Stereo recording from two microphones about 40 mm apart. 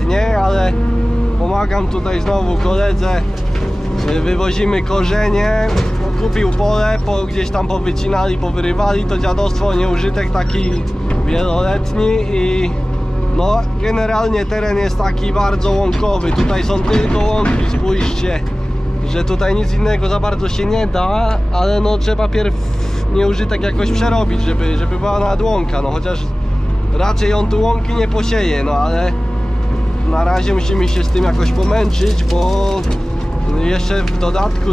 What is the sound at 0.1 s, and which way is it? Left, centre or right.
Music, centre.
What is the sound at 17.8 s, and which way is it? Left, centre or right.
Speech, centre.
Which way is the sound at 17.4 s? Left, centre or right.
Left.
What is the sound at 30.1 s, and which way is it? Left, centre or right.
Speech, centre.